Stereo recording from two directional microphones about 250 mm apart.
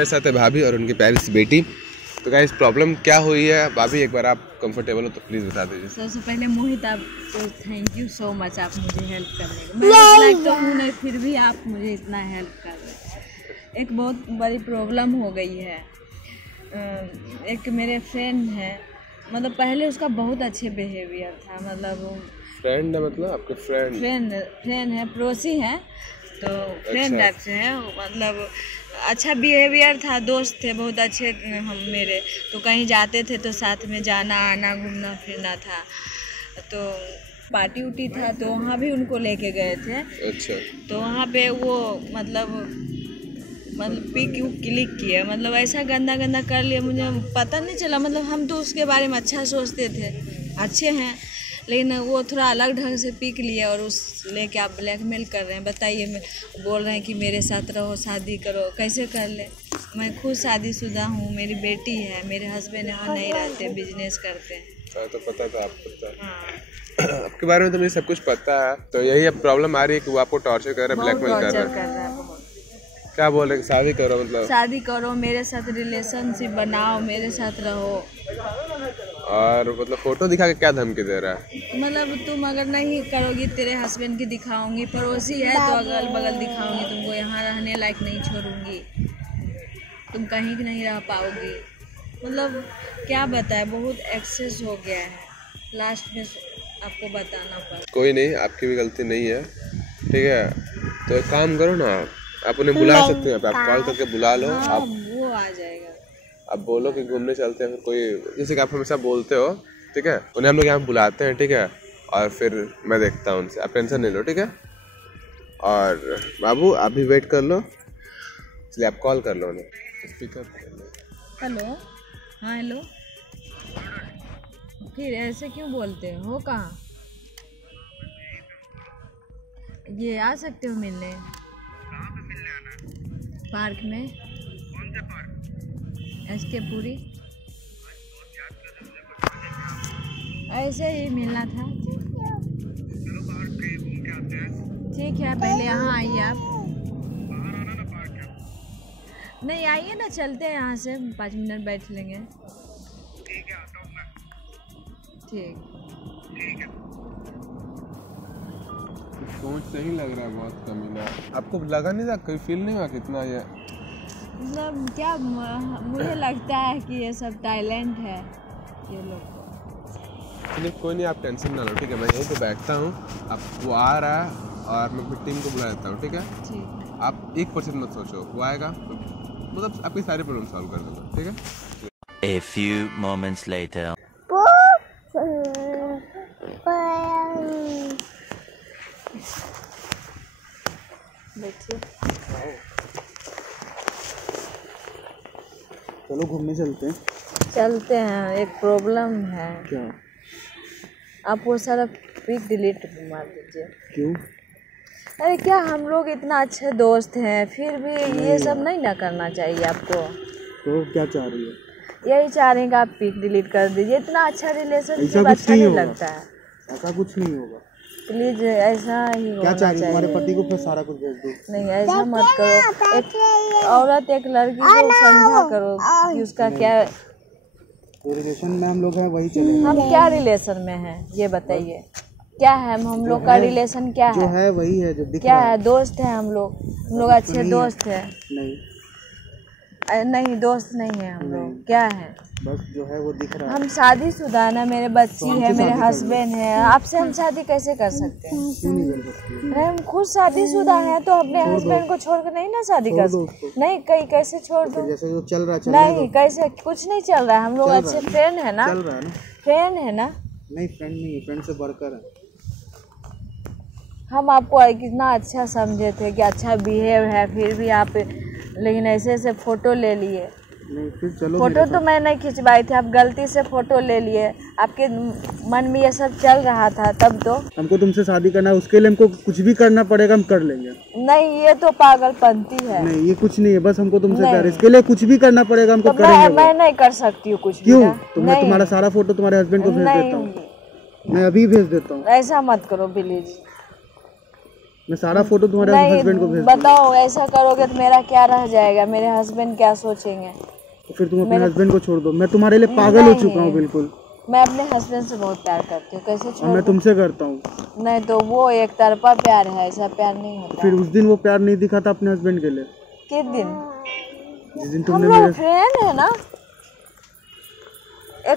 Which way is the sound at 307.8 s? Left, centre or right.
Centre.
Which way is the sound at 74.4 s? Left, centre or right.
Centre.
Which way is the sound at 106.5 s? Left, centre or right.
Centre.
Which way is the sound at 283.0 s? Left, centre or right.
Right.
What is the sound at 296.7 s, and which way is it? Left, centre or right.
Speech, right.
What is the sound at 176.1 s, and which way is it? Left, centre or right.
Speech, right.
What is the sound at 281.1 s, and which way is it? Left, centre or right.
A woman's voice, centre.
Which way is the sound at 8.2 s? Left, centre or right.
Right.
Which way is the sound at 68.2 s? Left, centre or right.
Right.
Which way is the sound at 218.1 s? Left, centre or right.
Centre.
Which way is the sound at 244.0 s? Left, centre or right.
Centre.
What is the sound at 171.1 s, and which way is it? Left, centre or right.
Speech, right.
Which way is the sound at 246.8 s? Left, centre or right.
Centre.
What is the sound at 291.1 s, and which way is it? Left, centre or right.
Speech, right.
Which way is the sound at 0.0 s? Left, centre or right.
Right.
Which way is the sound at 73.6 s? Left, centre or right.
Right.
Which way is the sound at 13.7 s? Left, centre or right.
Right.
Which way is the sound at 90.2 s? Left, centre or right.
Right.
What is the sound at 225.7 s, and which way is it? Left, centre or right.
A child's voice, centre.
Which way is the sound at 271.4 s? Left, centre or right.
Centre.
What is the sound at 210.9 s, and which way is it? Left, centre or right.
A man's voice, left.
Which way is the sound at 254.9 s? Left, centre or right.
Left.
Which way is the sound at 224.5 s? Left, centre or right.
Centre.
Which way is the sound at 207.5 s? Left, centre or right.
Right.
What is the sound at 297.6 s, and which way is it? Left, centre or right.
Speech, centre.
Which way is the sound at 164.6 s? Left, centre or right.
Right.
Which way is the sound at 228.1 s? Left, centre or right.
Left.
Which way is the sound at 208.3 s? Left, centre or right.
Centre.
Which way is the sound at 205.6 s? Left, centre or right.
Centre.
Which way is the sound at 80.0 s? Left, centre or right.
Centre.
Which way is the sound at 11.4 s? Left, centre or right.
Right.